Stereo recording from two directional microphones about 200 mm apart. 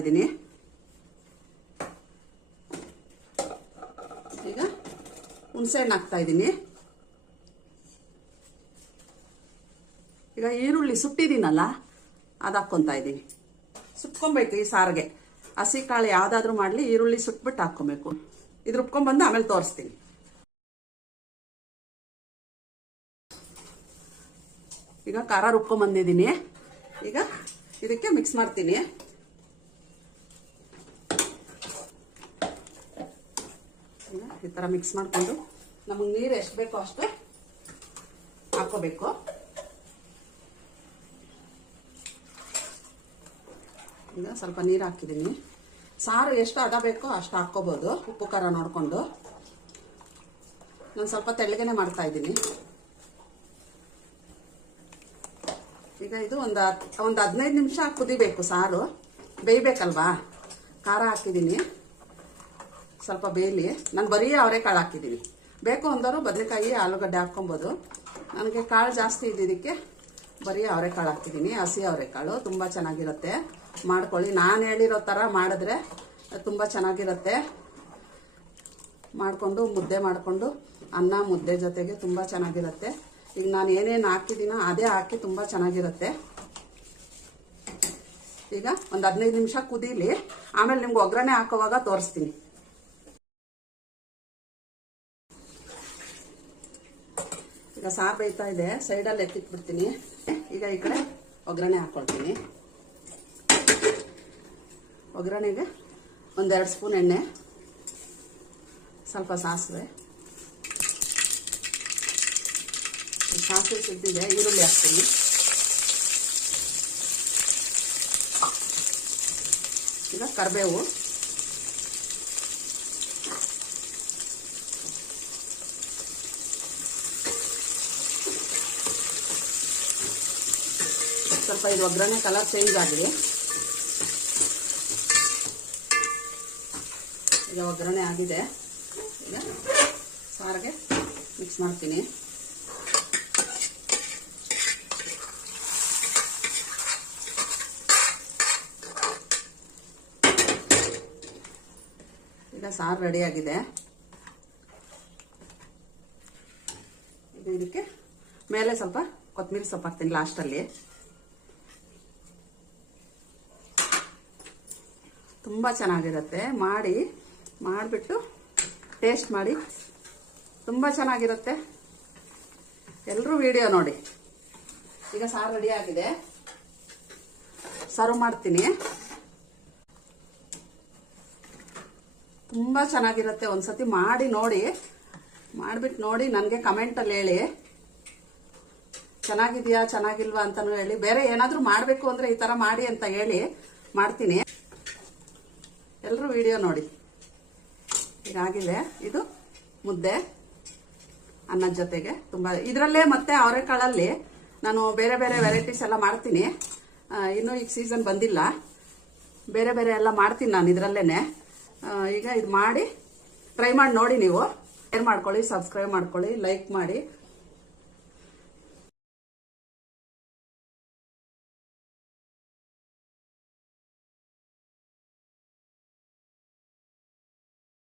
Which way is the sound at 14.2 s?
10° left (ahead or behind).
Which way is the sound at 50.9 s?
20° left (ahead or behind).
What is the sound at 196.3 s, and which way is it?
A woman's voice, 15° left (ahead or behind).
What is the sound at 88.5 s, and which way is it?
Speech, 20° left (ahead or behind).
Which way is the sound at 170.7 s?
10° left (ahead or behind).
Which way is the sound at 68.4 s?
20° left (ahead or behind).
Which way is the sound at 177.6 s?
10° left (ahead or behind).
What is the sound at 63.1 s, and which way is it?
A woman's voice, 20° left (ahead or behind).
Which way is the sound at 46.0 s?
25° left (ahead or behind).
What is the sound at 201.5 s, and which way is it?
A woman's voice, 10° left (ahead or behind).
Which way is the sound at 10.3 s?
5° left (ahead or behind).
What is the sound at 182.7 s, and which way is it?
A woman's voice, 15° left (ahead or behind).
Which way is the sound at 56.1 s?
20° left (ahead or behind).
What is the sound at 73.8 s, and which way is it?
A woman's voice, 20° left (ahead or behind).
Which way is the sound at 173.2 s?
10° left (ahead or behind).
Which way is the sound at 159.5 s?
10° left (ahead or behind).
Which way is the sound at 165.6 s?
10° left (ahead or behind).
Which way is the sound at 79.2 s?
20° left (ahead or behind).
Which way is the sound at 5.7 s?
25° left (ahead or behind).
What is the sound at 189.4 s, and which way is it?
A woman's voice, 20° left (ahead or behind).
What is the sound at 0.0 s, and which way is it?
A woman's voice, 5° left (ahead or behind).